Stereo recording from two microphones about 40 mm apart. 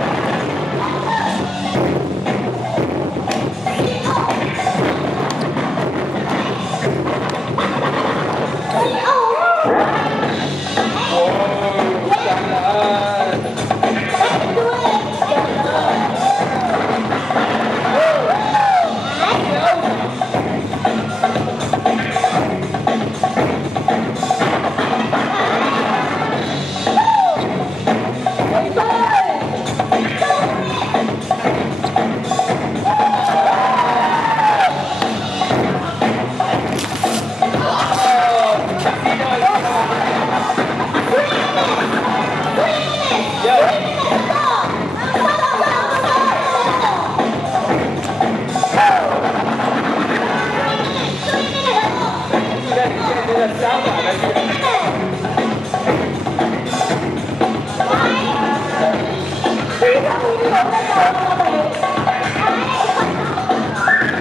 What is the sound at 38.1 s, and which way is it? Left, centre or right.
Music, centre.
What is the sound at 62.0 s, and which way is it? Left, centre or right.
Music, centre.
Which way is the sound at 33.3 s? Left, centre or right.
Centre.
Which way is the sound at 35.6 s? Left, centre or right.
Centre.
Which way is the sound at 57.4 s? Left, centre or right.
Centre.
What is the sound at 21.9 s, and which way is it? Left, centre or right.
Music, centre.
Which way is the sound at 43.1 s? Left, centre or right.
Centre.